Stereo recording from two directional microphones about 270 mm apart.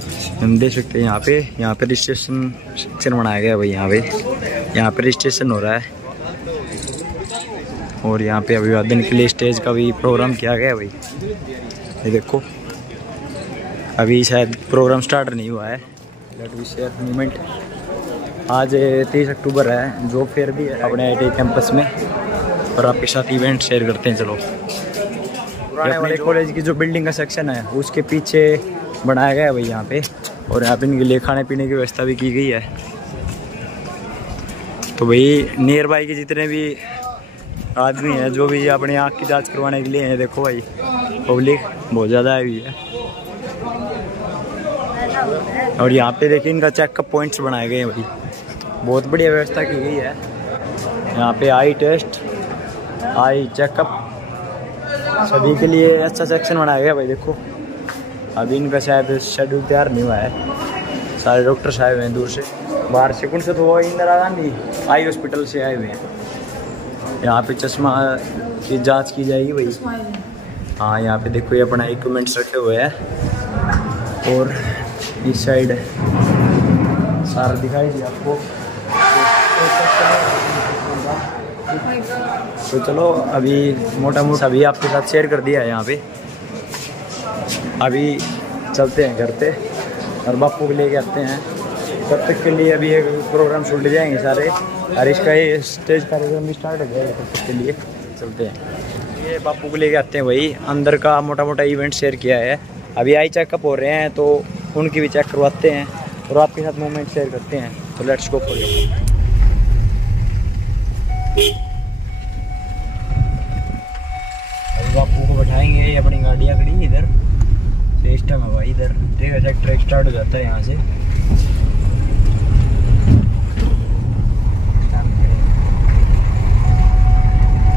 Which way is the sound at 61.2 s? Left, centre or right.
Centre.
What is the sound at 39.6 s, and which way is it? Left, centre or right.
Speech, centre.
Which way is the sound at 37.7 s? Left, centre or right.
Left.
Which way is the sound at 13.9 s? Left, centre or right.
Centre.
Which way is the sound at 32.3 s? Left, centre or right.
Centre.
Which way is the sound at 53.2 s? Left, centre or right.
Centre.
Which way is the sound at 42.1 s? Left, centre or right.
Left.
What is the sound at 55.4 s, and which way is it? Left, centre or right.
A man's voice, centre.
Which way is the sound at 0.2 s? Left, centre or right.
Centre.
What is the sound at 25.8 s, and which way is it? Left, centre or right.
A man's voice, centre.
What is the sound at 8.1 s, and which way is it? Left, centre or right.
Speech, centre.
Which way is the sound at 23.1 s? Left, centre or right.
Centre.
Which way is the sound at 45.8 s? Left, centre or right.
Centre.